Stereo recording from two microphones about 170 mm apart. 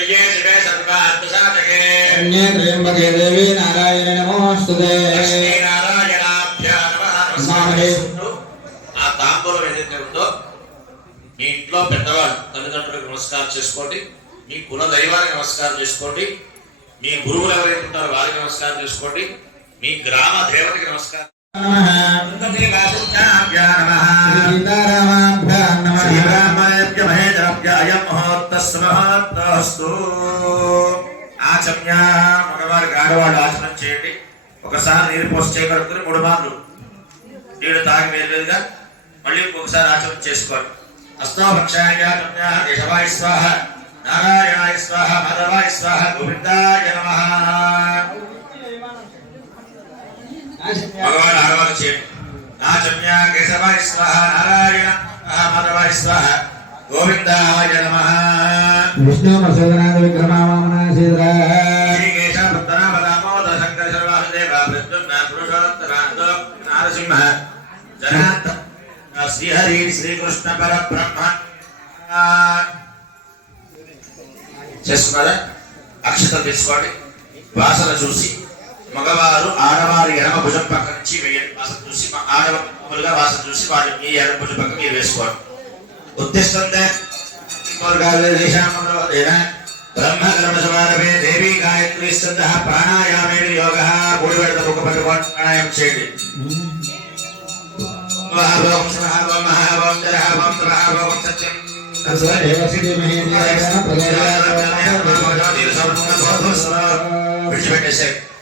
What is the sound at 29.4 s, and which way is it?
Mantra, 75° left (ahead or behind).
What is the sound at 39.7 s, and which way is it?
A man's voice, 75° left (ahead or behind).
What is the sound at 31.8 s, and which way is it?
A man's voice, 70° left (ahead or behind).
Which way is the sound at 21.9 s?
90° left.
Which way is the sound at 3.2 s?
35° left (ahead or behind).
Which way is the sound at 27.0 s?
75° left (ahead or behind).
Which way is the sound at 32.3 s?
65° left (ahead or behind).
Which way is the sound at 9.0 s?
40° left (ahead or behind).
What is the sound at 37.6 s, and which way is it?
A man's voice, 75° left (ahead or behind).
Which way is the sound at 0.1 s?
35° left (ahead or behind).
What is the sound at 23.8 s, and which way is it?
Mantra, 75° left (ahead or behind).